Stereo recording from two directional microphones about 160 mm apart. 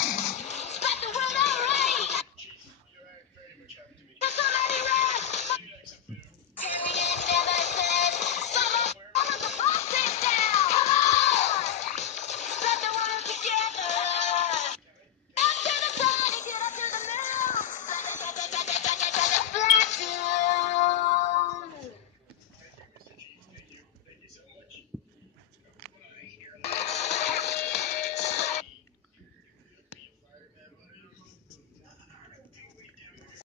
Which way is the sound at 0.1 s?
45° left (ahead or behind).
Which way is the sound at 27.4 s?
90° left.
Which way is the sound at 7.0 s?
45° left (ahead or behind).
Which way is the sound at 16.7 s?
50° left (ahead or behind).